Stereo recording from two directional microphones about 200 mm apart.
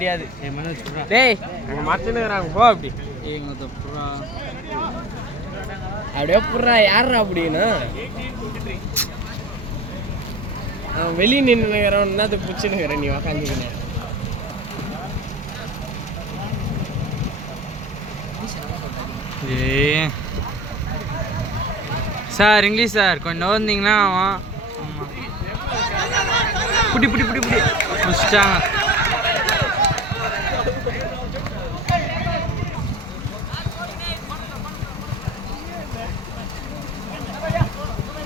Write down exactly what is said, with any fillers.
தெரியாது என் மனு சொல்றேன் டேய் அங்க மாத்தினேறாங்க போ அப்படி ஏங்க தப்புறா அப்படியே புறா யாரா அப்படினா அவன் வெளிய நின்னுங்கறவன் என்னது புடிச்சினுங்கற நீ உட்கார்ந்திருக்க ஏய் சார் இங்கிலீஷ் சார் கொஞ்சம் வந்தீங்கன்னா ஆமா புடி புடி புடி புடி புடிச்சாங்க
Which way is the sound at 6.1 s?
35° right (ahead or behind).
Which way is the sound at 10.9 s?
45° right (ahead or behind).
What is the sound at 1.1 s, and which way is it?
Speech, 5° right (ahead or behind).